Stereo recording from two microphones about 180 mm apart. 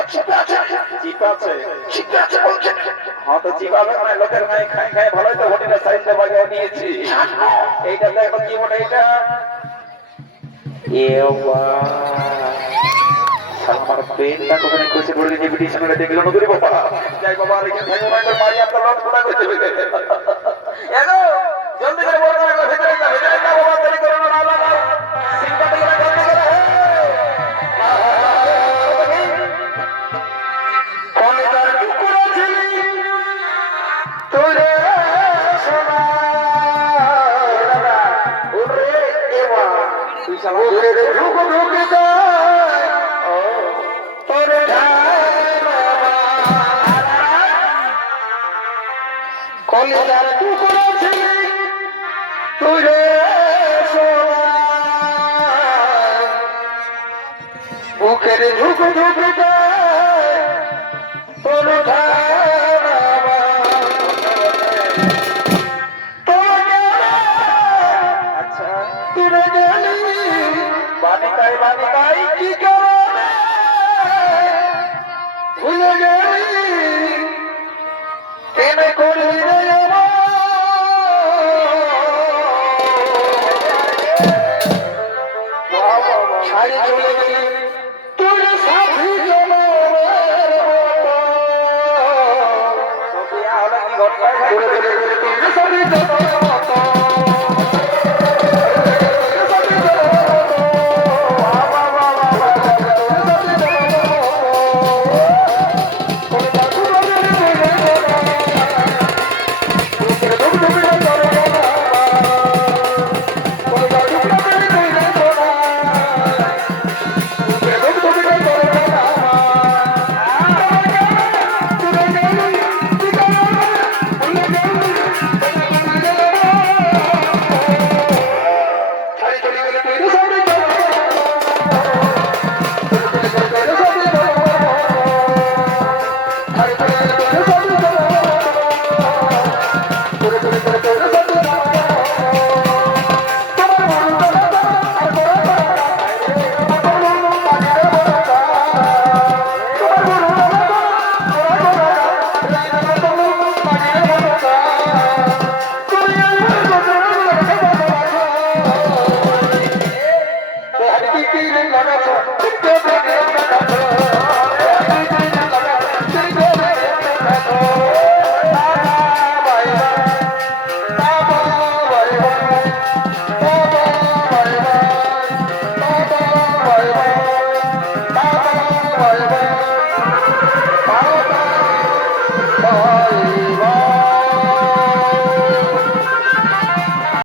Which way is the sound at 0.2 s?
30° left (ahead or behind).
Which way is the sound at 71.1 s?
35° left (ahead or behind).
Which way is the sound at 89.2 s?
40° left (ahead or behind).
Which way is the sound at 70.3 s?
30° left (ahead or behind).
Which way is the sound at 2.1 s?
30° left (ahead or behind).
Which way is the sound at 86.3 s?
30° left (ahead or behind).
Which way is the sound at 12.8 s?
20° right (ahead or behind).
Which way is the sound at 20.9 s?
10° left (ahead or behind).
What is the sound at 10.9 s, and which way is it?
Speech, 35° left (ahead or behind).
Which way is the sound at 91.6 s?
35° left (ahead or behind).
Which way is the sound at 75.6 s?
35° left (ahead or behind).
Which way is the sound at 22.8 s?
25° left (ahead or behind).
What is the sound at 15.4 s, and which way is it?
Speech, 40° left (ahead or behind).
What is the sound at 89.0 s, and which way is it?
Music, 30° left (ahead or behind).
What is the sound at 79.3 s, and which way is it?
Music, 30° left (ahead or behind).